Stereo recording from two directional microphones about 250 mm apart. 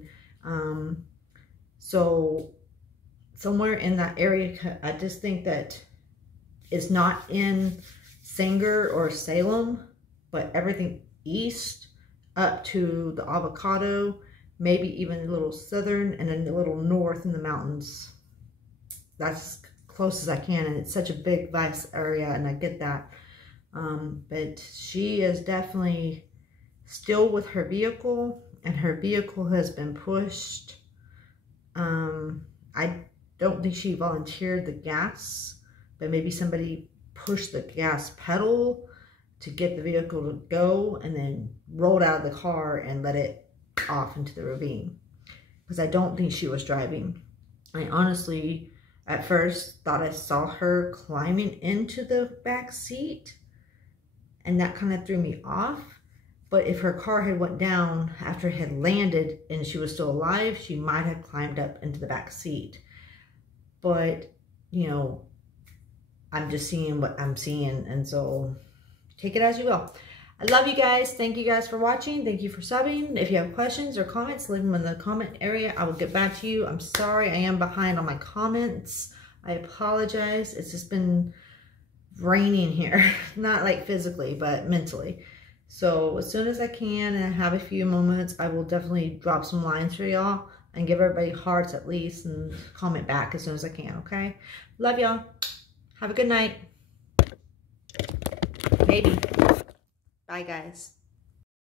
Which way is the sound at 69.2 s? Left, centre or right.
Centre.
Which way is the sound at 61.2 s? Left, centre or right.
Centre.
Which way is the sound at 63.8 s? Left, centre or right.
Centre.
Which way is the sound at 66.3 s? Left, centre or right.
Centre.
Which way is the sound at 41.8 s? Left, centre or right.
Centre.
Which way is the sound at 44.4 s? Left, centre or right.
Centre.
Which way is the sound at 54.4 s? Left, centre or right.
Centre.